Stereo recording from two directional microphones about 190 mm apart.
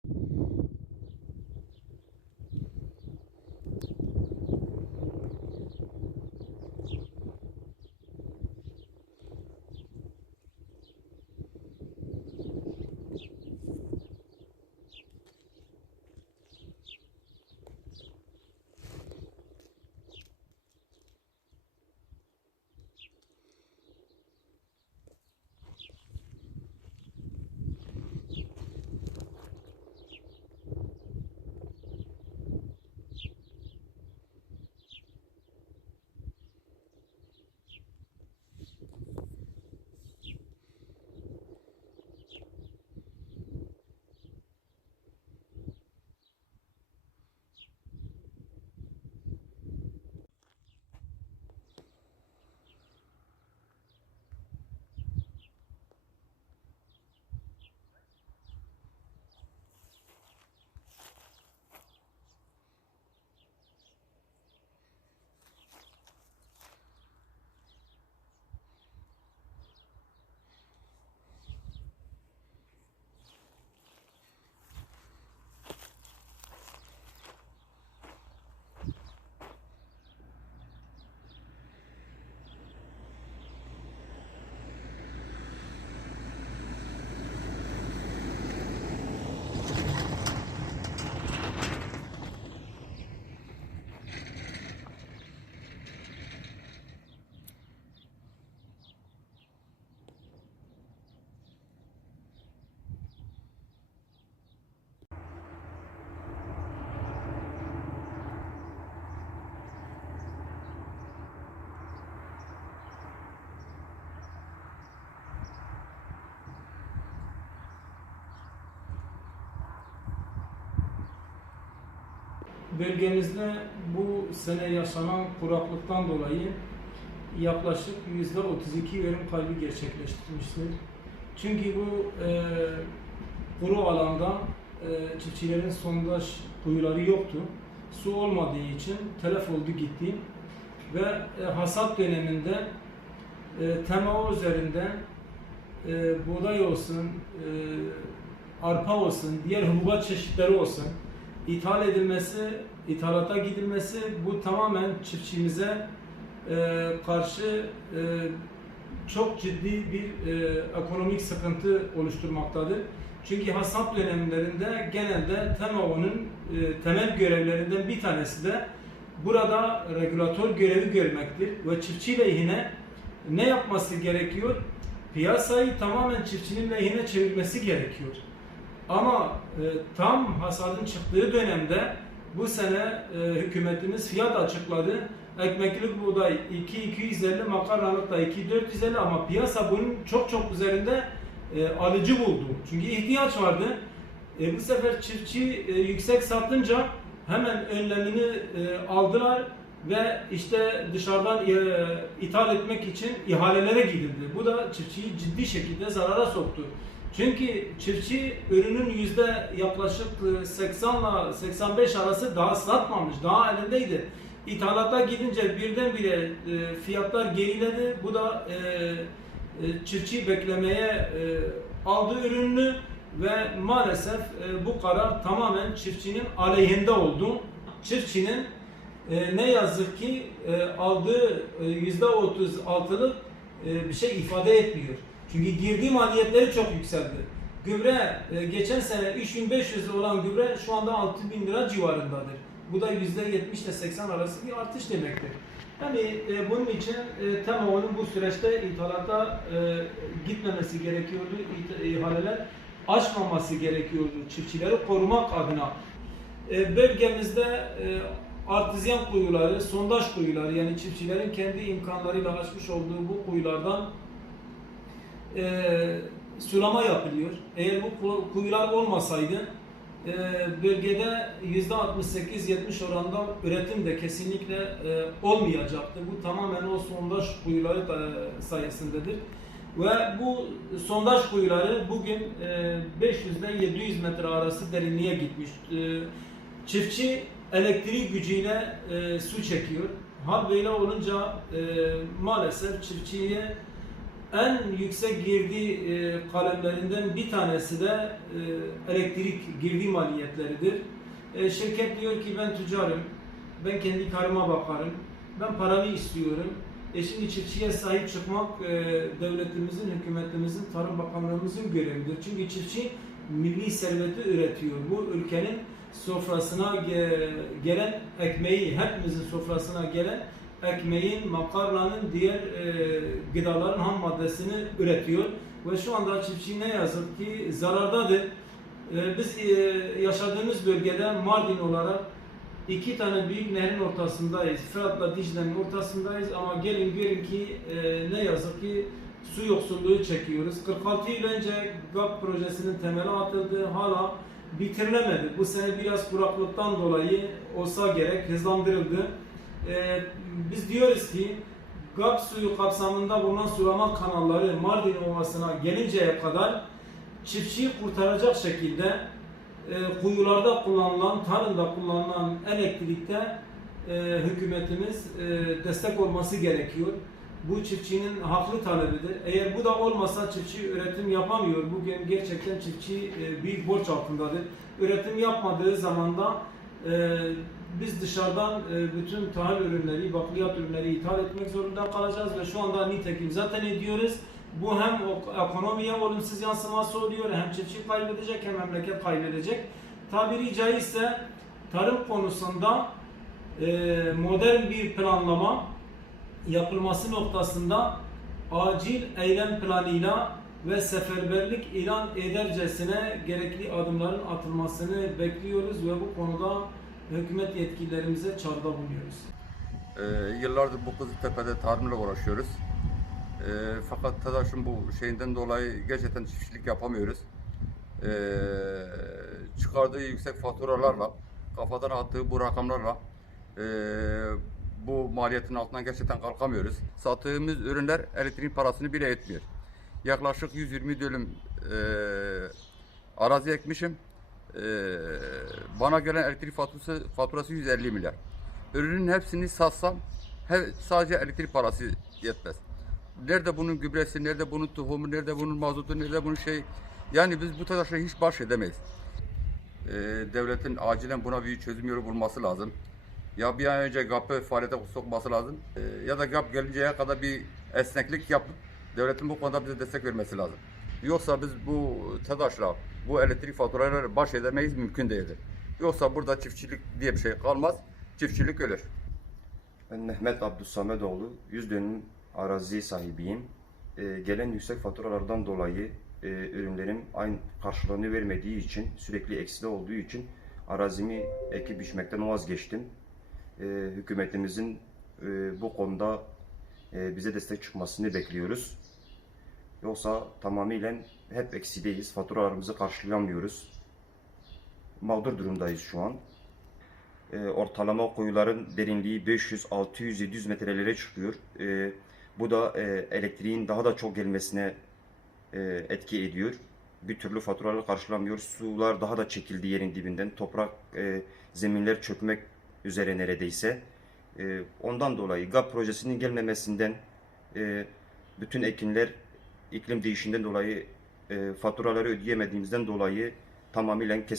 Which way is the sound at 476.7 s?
5° right (ahead or behind).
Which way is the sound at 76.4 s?
10° left (ahead or behind).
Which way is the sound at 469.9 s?
10° right (ahead or behind).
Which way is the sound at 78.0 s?
10° left (ahead or behind).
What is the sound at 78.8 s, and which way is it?
Walk, 10° left (ahead or behind).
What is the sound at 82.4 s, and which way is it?
Vehicle, 40° right (ahead or behind).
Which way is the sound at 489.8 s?
10° right (ahead or behind).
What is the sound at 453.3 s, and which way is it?
Speech, centre (ahead or behind).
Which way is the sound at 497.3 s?
5° left (ahead or behind).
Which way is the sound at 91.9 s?
20° left (ahead or behind).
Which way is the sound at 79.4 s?
10° left (ahead or behind).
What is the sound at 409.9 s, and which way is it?
Speech, centre (ahead or behind).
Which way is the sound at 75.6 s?
5° left (ahead or behind).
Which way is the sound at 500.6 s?
5° left (ahead or behind).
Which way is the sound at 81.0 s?
60° right (ahead or behind).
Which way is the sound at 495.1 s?
10° right (ahead or behind).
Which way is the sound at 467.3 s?
10° right (ahead or behind).